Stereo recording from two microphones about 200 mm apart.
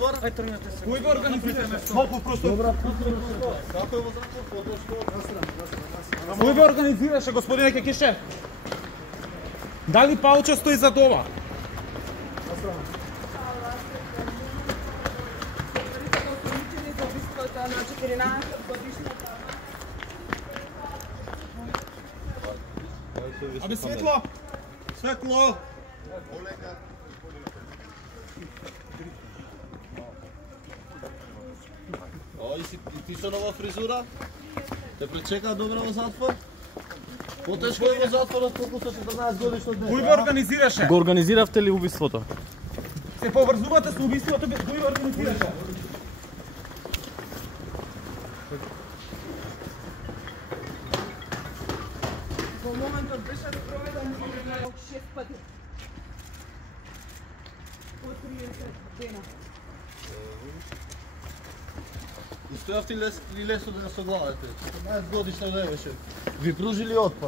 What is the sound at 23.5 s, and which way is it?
Speech, 50° right (ahead or behind).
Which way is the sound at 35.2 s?
65° right (ahead or behind).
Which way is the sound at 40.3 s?
60° right (ahead or behind).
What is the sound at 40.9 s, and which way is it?
Speech, 15° right (ahead or behind).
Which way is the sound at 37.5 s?
60° right (ahead or behind).